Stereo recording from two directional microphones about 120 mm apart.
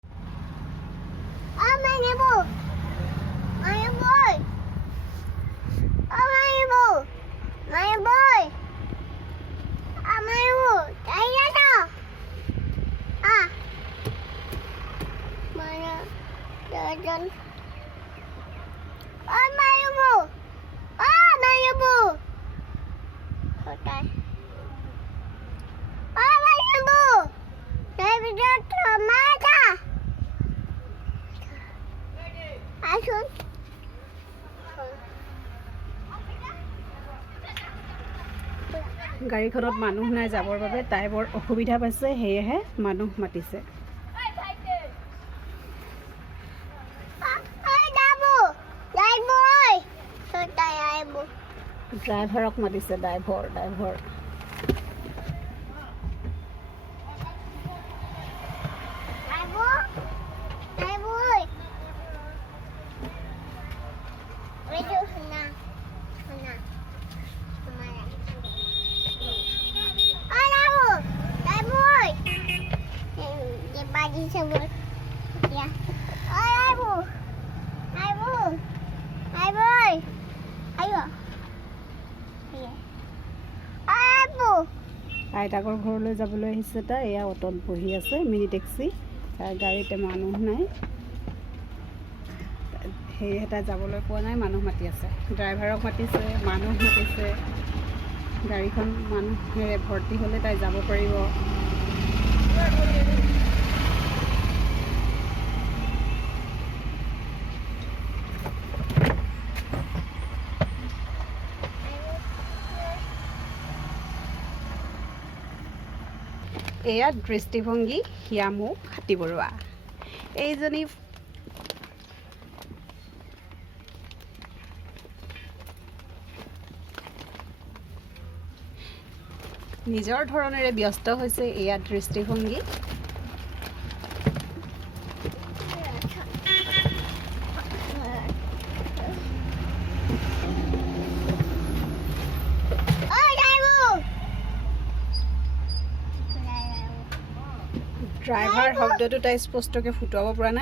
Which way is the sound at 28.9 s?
25° left (ahead or behind).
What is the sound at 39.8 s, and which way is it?
Speech, centre (ahead or behind).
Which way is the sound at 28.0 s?
10° left (ahead or behind).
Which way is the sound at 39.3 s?
10° left (ahead or behind).